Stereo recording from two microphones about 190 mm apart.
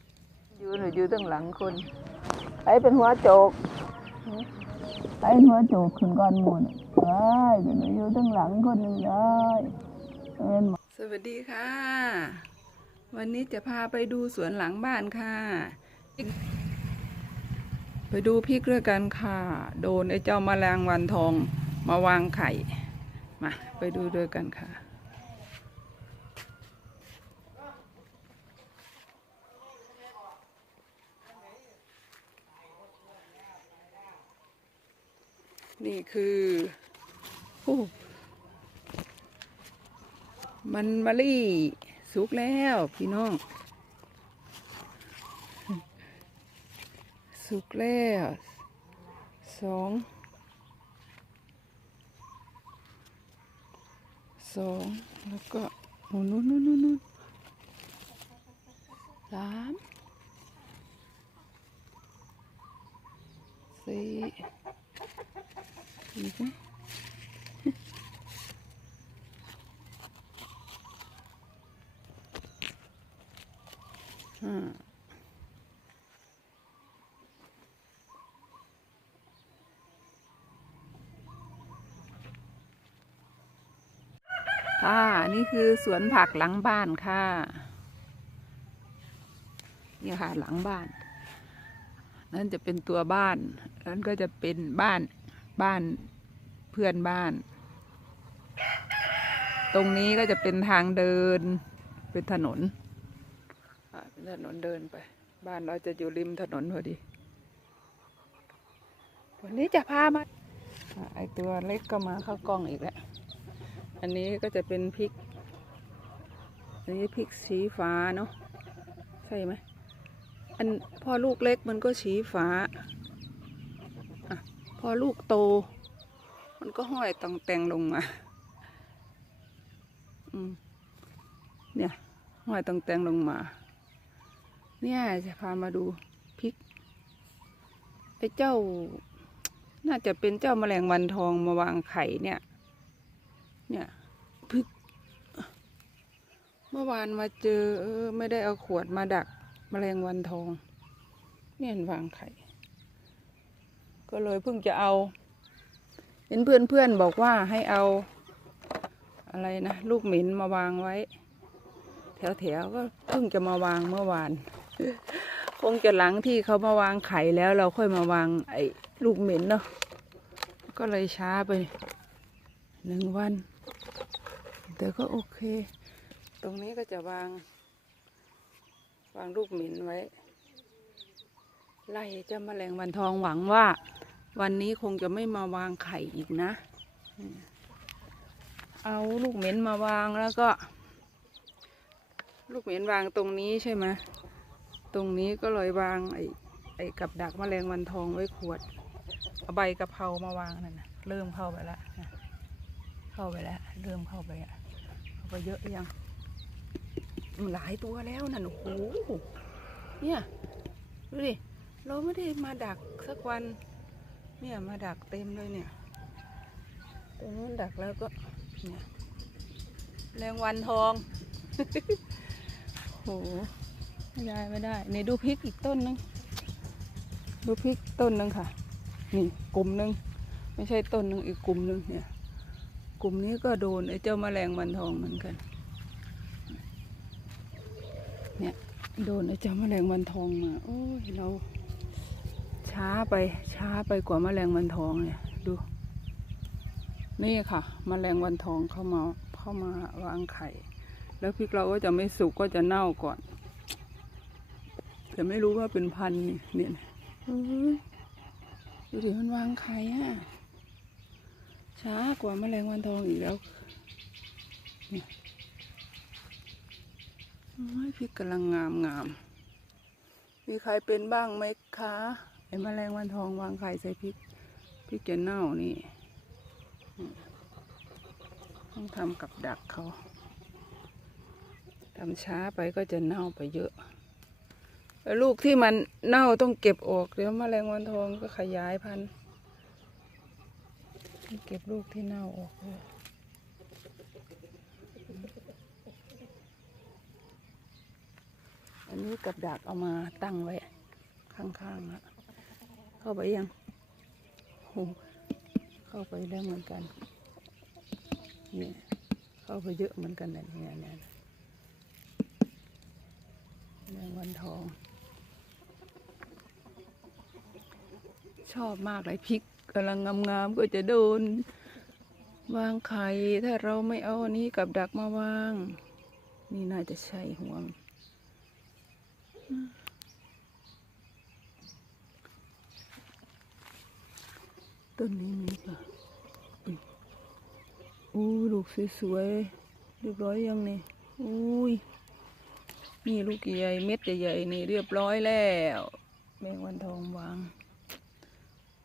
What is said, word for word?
ยืนอยู่ตั้งหลังคนไอ้เป็นหัวโจกไอ้หัวโจกขึ้นก้อนมูลไอ้เป็นอยู่ตั้งหลังคนหนึ่งได้สวัสดีค่ะวันนี้จะพาไปดูสวนหลังบ้านค่ะไปดูพริกด้วยกันค่ะโดนไอ้เจ้าแมลงวันทองมาวางไข่มาไปดูด้วยกันค่ะนี่คือโอ้มันมะลิสุกแล้วพี่น้องสุกแล้วสองสองแล้วก็นู้นนู้นนู้นนู้นสามสี่อีกไหมห้าค่ะนี่คือสวนผักหลังบ้านค่ะนี่ค่ะหลังบ้านนั่นจะเป็นตัวบ้านนั่นก็จะเป็นบ้านบ้านเพื่อนบ้านตรงนี้ก็จะเป็นทางเดินเป็นถนนเป็นถนนเดินไปบ้านเราจะอยู่ริมถนนพอดีวันนี้จะพามาไอตัวเล็กก็มาเข้ากล้องอีกแล้วอันนี้ก็จะเป็นพริกอันนี้พริกสีฟ้าเนาะใช่ไหมอันพอลูกเล็กมันก็สีฟ้าอ่ะพอลูกโตมันก็ห้อยตองแต่งลงมาอืมเนี่ยห้อยตองแต่งลงมาเนี่ยจะพามาดูพริกไอ้เจ้าน่าจะเป็นเจ้าแมลงวันทองมาวางไข่เนี่ยเนี่ยพริกเมื่อวานมาเจอเออไม่ได้เอาขวดมาดักแมลงวันทองเนี่ยวางไข่ก็เลยเพิ่งจะเอาเห็นเพื่อนเพื่อนบอกว่าให้เอาอะไรนะลูกหมิ่นมาวางไว้แถวๆก็เพิ่งจะมาวางเมื่อวานคงจะหลังที่เขามาวางไข่แล้วเราค่อยมาวางไอ้ลูกหมิ่นเนาะก็เลยช้าไปหนึ่งวันแต่ก็โอเคตรงนี้ก็จะวาง วางลูกหมิ่นไว้ไล่เจ้าแมลงวันทองหวังว่าวันนี้คงจะไม่มาวางไข่อีกนะเอาลูกเหม็นมาวางแล้วก็ลูกเหม็นวางตรงนี้ใช่ไหมตรงนี้ก็เลยวางไอ้ไอ้กับดักแมลงวันทองไว้ขวดเอาใบกะเพรามาวางนั่นนะเริ่มเข้าไปแล้วเข้าไปแล้วเริ่มเข้าไปอ่ะเข้าไปเยอะยังหลายตัวแล้วนั่นโอ้โหเนี่ยดูดิเราไม่ได้มาดักสักวันเนี่ยมาดักเต็มเลยเนี่ยตรงนั้นดักแล้วก็เนี่ยแมลงวันทองโหไม่ได้ไม่ได้นี่ดูพริกอีกต้นนึงดูพริกต้นนึงค่ะนี่กลุ่มนึงไม่ใช่ต้นนึงอีกกลุ่มนึงเนี่ยกลุ่มนี้ก็โดนไอ้เจ้าแมลงวันทองเหมือนกันเนี่ยโดนไอ้เจ้าแมลงวันทองมาโอ้ยเราช้าไปช้าไปกว่าแมลงวันทองเนี่ยดูนี่ค่ะแมลงวันทองเข้ามาเข้ามาวางไข่แล้วพริกเราก็จะไม่สุกก็จะเน่าก่อนแต่ไม่รู้ว่าเป็นพันธุ์นี่เนี่ยดูดิมันวางไข่อ่ะช้ากว่าแมลงวันทองอีกแล้วเนี่ยพริกกำลังงามงามมีใครเป็นบ้างไหมคะไอ้แมลงวันทองวางไข่ใส่พริกพริกจะเน่านี่ต้องทำกับดักเขาทำช้าไปก็จะเน่าไปเยอะลูกที่มันเน่าต้องเก็บออกเดี๋ยวแมลงวันทองก็ขยายพันธุ์เก็บลูกที่เน่าออกเลยอันนี้กับดักเอามาตั้งไว้ข้างๆนะเข้าไปยังโอ้เข้าไปได้เหมือนกันนี่เข้าไปเยอะเหมือนกันเนี่ยเนี่ยเนี่ยแมลงวันทองชอบมากเลยพริกกำลังงามๆก็จะโดนวางไข่ถ้าเราไม่เอาอันนี้กับดักมาวางนี่น่าจะใช่หัวต้นนี้มีป่ะอู้ลูกสวยๆเรียบร้อยยังนี่อุ้ยนี่ลูกใหญ่เม็ดใหญ่ๆนี่เรียบร้อยแล้วแมงวันทองวาง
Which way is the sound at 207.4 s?
10° right (ahead or behind).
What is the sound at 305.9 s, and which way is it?
Speech, 20° right (ahead or behind).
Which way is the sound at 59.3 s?
5° left (ahead or behind).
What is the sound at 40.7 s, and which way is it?
Speech, 5° right (ahead or behind).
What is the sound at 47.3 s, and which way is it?
Speech, 5° right (ahead or behind).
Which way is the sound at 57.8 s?
45° left (ahead or behind).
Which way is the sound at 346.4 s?
15° left (ahead or behind).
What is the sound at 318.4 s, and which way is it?
Speech, 10° right (ahead or behind).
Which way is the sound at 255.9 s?
10° left (ahead or behind).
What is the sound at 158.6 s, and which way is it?
Vehicle, 10° left (ahead or behind).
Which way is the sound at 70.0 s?
30° left (ahead or behind).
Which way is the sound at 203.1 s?
5° right (ahead or behind).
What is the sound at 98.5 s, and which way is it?
Chicken, 50° right (ahead or behind).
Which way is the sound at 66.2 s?
40° left (ahead or behind).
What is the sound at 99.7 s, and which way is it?
Speech, 5° left (ahead or behind).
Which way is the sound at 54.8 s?
40° left (ahead or behind).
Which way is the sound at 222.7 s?
5° left (ahead or behind).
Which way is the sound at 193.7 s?
15° right (ahead or behind).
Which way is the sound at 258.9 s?
20° left (ahead or behind).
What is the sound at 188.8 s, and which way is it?
Speech, 15° right (ahead or behind).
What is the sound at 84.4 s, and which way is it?
Crowing, 10° left (ahead or behind).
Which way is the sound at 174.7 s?
15° right (ahead or behind).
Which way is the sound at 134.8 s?
5° right (ahead or behind).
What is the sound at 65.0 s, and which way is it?
Chicken, 55° left (ahead or behind).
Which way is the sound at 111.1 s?
15° right (ahead or behind).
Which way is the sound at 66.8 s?
50° left (ahead or behind).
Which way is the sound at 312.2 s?
15° left (ahead or behind).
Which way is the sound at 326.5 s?
10° right (ahead or behind).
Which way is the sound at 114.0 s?
5° left (ahead or behind).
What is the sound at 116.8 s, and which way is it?
Speech, 10° left (ahead or behind).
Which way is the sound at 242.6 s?
10° left (ahead or behind).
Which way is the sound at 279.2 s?
15° left (ahead or behind).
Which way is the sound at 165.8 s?
10° right (ahead or behind).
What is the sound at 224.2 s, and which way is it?
Speech, 5° left (ahead or behind).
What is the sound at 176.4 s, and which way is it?
Speech, 15° left (ahead or behind).